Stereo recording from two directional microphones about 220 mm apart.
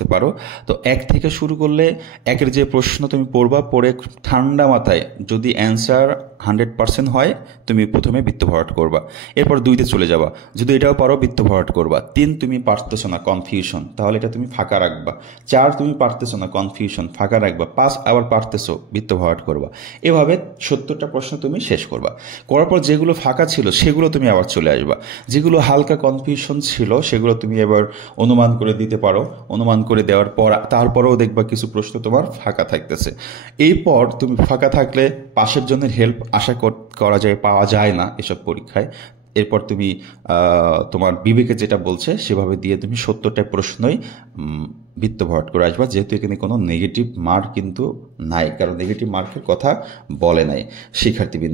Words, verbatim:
পারো। তো এক থেকে শুরু করলে একের যে প্রশ্ন তুমি পড়বা, পড়ে ঠান্ডা মাথায় যদি অ্যান্সার হান্ড্রেড পার্সেন্ট হয় তুমি প্রথমে বৃত্ত ভরাট করবা, এরপর দুইতে চলে যাবা, যদি এটাও পারো বৃত্ত ভরাট করবা। তিন তুমি পারতেছো না, কনফিউশন, তাহলে এটা তুমি ফাঁকা রাখবা। চার তুমি পারতেছো না, কনফিউশন, ফাঁকা রাখবা। পাঁচ আবার পারতেছো, বৃত্ত ভরাট করবা। এভাবে সত্তরটা প্রশ্ন তুমি শেষ করবা। করার পর যেগুলো ফাঁকা ছিল সেগুলো তুমি আবার চলে আসবা, যেগুলো হালকা কনফিউশন ছিল সেগুলো তুমি এবার অনুমান করে দিতে পারো। অনুমান করে দেওয়ার পর তারপরেও দেখবা কিছু প্রশ্ন তোমার ফাঁকা থাকতেছে। এরপর তুমি ফাঁকা থাকলে পাশের জনের হেল্প আশা করা যায় পাওয়া যায় না এসব পরীক্ষায়। এরপর তুমি তোমার বিবেকে যেটা বলছে সেভাবে দিয়ে তুমি সত্তরটা প্রশ্নই বৃত্ত ভরাট করে আসবা, যেহেতু এখানে কোনো নেগেটিভ মার্ক কিন্তু নাই, কারণ নেগেটিভ মার্কের কথা বলে নাই শিক্ষার্থীবৃন্দ।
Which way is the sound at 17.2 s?
40° right (ahead or behind).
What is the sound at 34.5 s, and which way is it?
A man's voice, 40° right (ahead or behind).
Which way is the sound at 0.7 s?
45° right (ahead or behind).